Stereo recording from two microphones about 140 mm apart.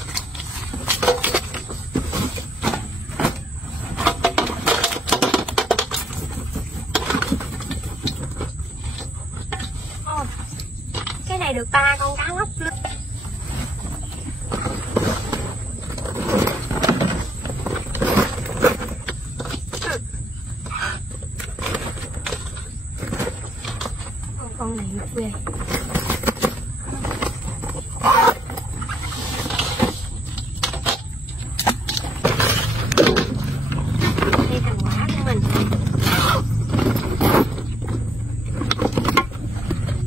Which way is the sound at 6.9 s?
Centre (ahead or behind).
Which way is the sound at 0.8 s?
10° right (ahead or behind).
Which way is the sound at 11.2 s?
Centre (ahead or behind).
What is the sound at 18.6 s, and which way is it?
Horse, centre (ahead or behind).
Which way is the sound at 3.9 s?
5° right (ahead or behind).